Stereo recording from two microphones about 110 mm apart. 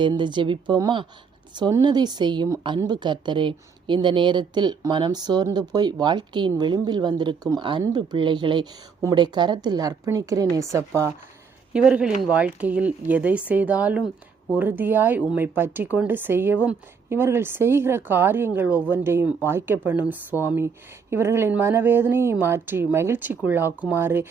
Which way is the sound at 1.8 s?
40° right (ahead or behind).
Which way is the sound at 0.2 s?
45° right (ahead or behind).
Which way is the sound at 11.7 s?
10° right (ahead or behind).